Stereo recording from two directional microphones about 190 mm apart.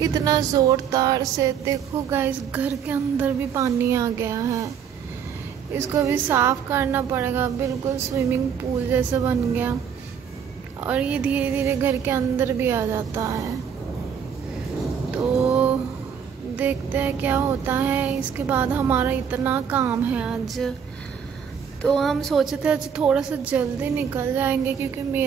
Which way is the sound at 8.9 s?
10° right (ahead or behind).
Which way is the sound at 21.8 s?
Centre (ahead or behind).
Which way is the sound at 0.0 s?
20° right (ahead or behind).